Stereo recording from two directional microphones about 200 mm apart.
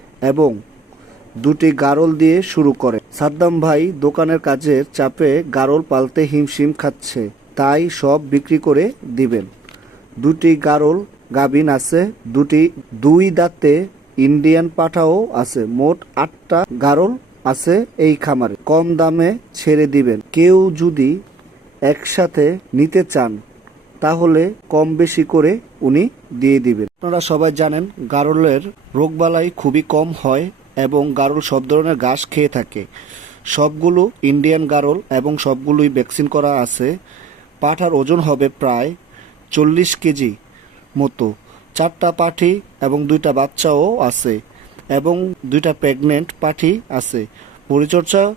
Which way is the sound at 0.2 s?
15° right (ahead or behind).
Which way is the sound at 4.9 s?
15° right (ahead or behind).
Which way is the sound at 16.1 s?
15° right (ahead or behind).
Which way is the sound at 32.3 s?
35° right (ahead or behind).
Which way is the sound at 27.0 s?
30° right (ahead or behind).